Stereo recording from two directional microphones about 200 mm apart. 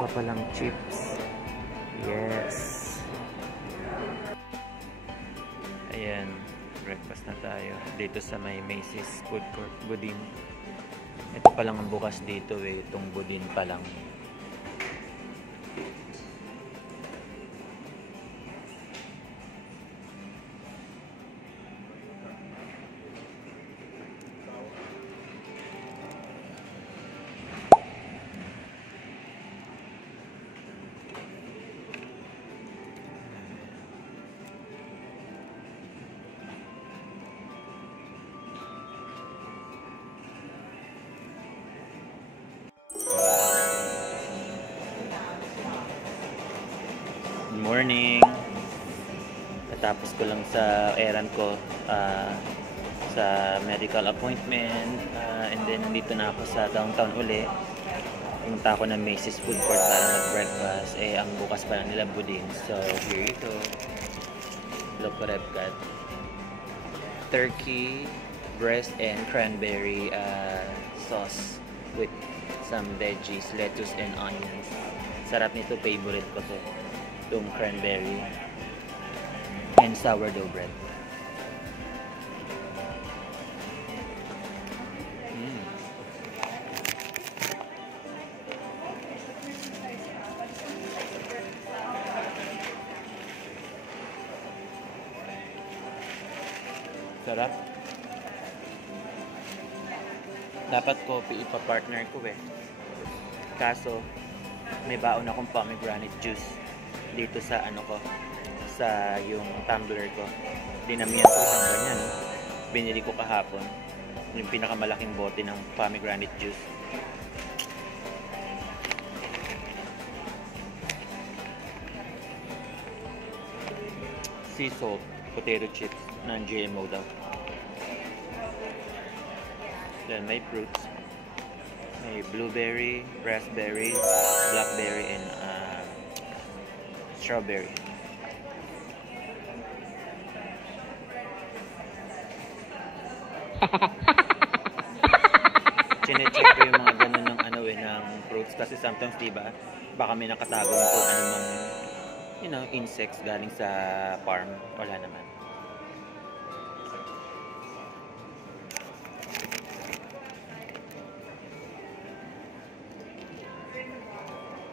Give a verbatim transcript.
pa palang chips. Yes. Ayan, breakfast na tayo dito sa may Macy's Food Court, Budin. Ito pa lang ang bukas dito eh, itong Budin pa lang. Morning. Natapos ko lang sa errand ko uh, sa medical appointment uh, and then dito na ako sa downtown uli. Punta ako ng Macy's Food Court para mag-breakfast. Eh, ang bukas pa lang nila Budin. So, here you go. Look what I've got. Turkey, breast, and cranberry uh, sauce with some veggies, lettuce, and onions. Sarap nito. Favorite ko to. Itong cranberry and sourdough bread. Mm. Sarap. Dapat coffee ipa-partner ko eh. Kaso may baon akong pomegranate juice dito sa ano ko, sa yung tumbler ko. Dinamihan ko isang ganyan. Binili ko kahapon yung pinakamalaking bote ng pomegranate juice. Sea salt potato chips, non-G M O daw. Then may fruits. May blueberry, raspberry, blackberry, and uh, strawberry. Chine-check ko yung mga ganun ng ano eh, ng fruits kasi sometimes diba baka may nakatago kung ano mang, you know, insects galing sa farm. Wala naman.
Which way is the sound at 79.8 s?
25° left (ahead or behind).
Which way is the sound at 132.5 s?
15° left (ahead or behind).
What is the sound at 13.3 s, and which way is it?
Speech, 25° left (ahead or behind).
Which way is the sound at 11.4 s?
Centre (ahead or behind).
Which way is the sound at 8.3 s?
5° right (ahead or behind).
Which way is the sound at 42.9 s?
Centre (ahead or behind).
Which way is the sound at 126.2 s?
20° left (ahead or behind).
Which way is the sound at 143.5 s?
Centre (ahead or behind).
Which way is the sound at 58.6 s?
15° left (ahead or behind).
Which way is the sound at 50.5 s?
15° left (ahead or behind).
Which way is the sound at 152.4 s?
20° left (ahead or behind).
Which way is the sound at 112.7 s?
15° left (ahead or behind).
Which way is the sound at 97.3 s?
25° left (ahead or behind).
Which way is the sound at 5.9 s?
5° right (ahead or behind).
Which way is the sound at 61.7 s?
15° left (ahead or behind).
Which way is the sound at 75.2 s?
20° left (ahead or behind).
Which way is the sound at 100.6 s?
30° left (ahead or behind).